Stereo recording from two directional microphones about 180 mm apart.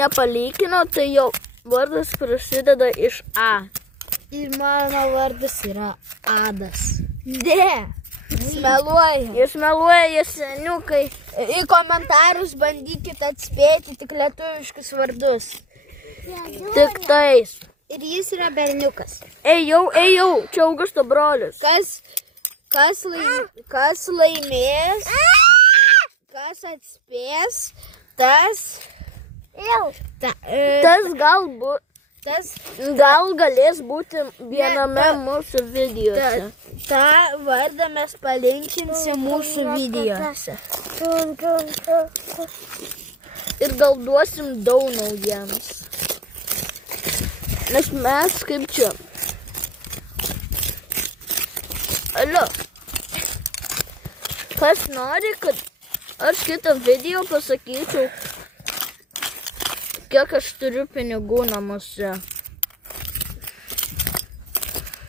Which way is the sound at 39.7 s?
15° right (ahead or behind).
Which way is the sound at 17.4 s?
45° right (ahead or behind).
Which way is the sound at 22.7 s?
25° right (ahead or behind).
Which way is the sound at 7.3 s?
30° right (ahead or behind).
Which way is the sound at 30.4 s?
40° right (ahead or behind).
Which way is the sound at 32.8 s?
Centre (ahead or behind).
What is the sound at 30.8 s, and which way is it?
A woman's voice, 10° left (ahead or behind).